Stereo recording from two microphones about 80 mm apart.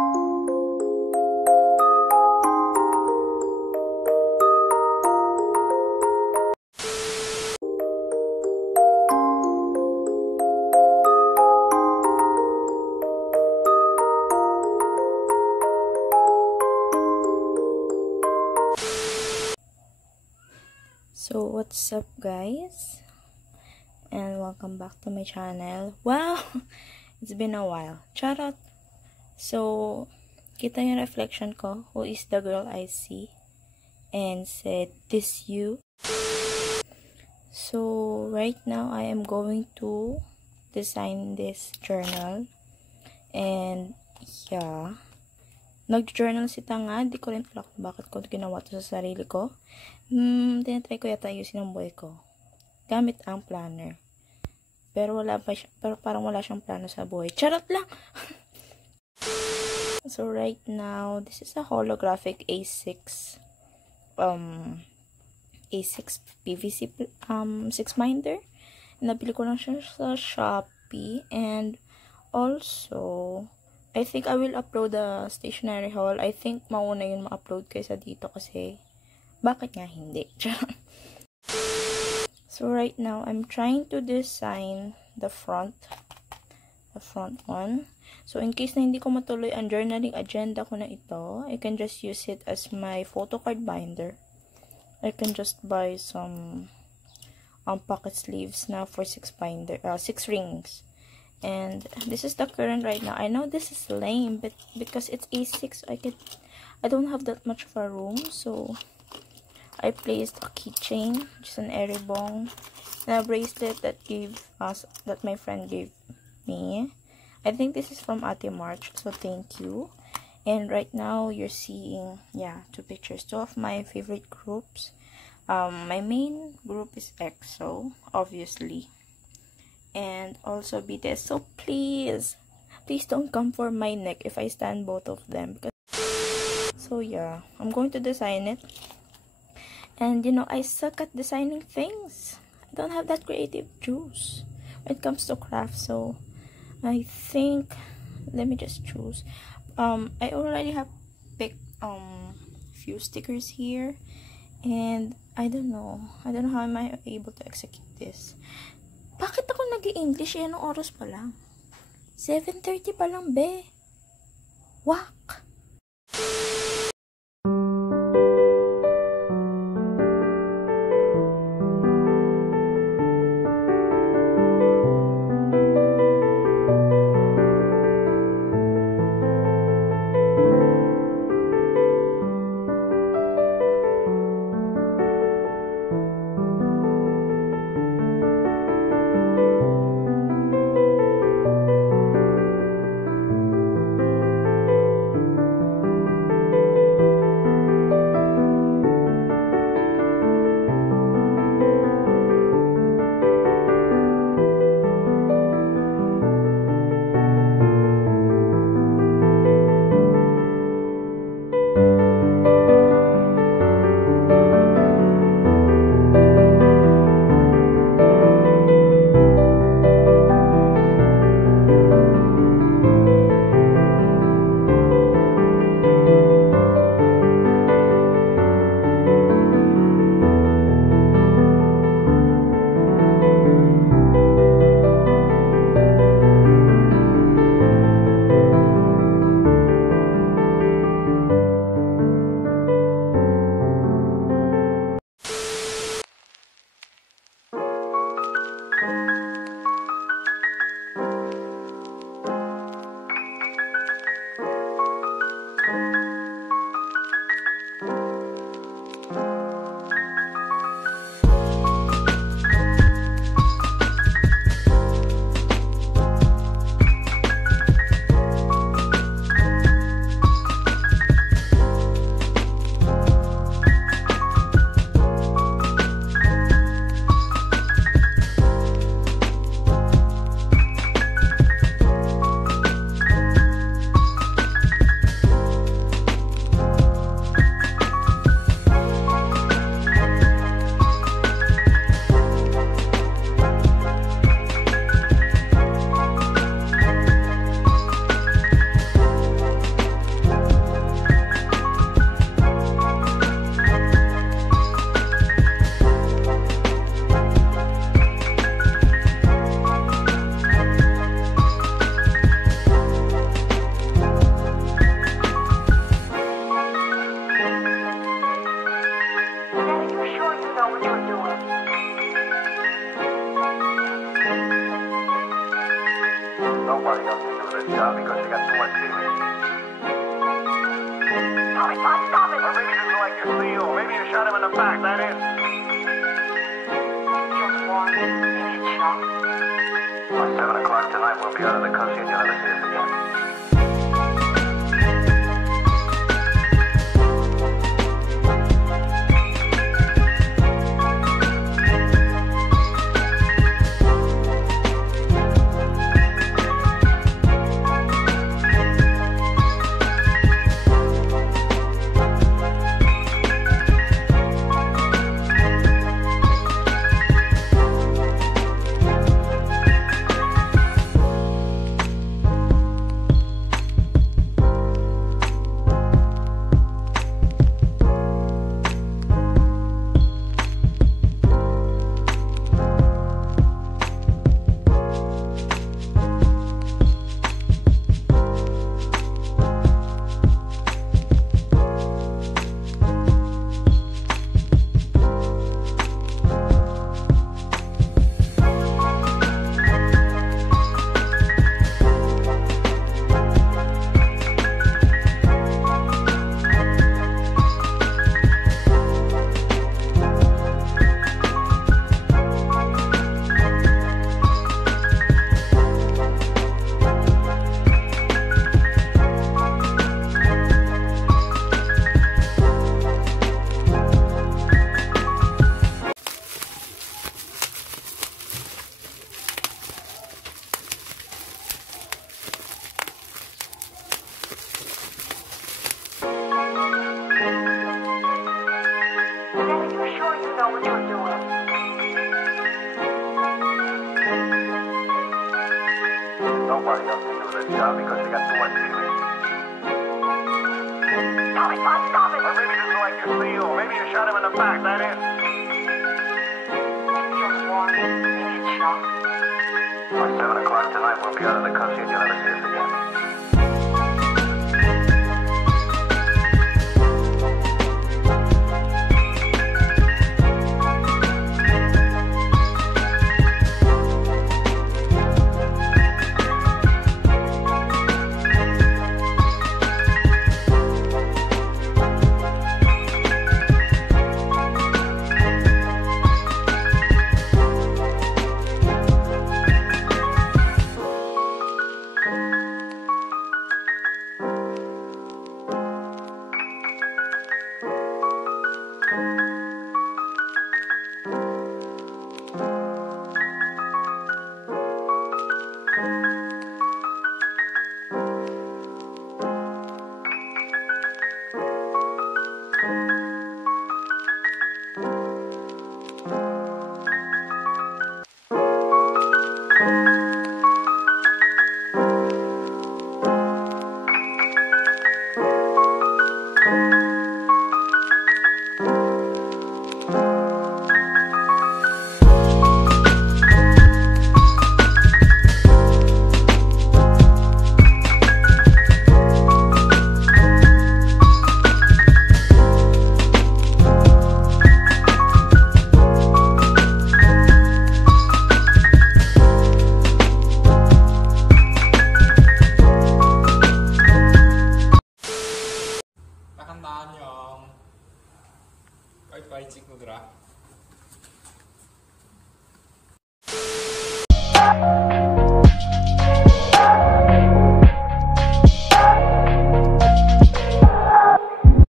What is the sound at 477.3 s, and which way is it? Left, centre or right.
Music, centre.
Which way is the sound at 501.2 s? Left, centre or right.
Centre.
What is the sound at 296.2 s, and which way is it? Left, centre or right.
Music, centre.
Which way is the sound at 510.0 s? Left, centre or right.
Left.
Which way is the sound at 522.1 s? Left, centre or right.
Centre.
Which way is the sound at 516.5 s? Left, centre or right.
Centre.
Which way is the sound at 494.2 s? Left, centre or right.
Centre.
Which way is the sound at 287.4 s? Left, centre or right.
Centre.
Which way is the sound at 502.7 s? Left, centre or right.
Centre.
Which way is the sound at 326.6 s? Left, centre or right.
Centre.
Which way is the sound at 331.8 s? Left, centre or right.
Centre.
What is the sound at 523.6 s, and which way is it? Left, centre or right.
Music, left.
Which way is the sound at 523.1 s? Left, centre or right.
Centre.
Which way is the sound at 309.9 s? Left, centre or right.
Centre.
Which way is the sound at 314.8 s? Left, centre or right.
Centre.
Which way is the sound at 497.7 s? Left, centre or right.
Centre.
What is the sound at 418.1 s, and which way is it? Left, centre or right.
Music, centre.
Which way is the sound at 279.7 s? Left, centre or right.
Centre.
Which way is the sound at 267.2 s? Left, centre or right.
Centre.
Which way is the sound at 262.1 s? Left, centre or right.
Centre.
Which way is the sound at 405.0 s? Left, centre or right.
Centre.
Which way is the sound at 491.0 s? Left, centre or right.
Left.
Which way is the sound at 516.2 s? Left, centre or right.
Centre.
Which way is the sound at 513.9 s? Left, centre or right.
Left.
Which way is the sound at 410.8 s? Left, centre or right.
Centre.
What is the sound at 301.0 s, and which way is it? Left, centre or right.
Music, centre.